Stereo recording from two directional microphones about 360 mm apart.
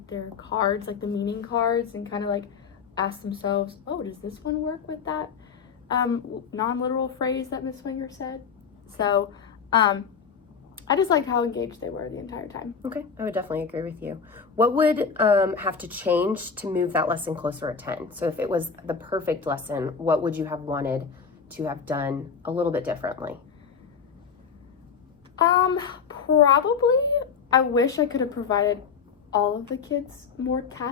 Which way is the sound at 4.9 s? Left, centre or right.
Centre.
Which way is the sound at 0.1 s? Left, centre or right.
Centre.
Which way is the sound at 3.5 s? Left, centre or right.
Left.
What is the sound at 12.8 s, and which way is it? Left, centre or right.
A woman's voice, centre.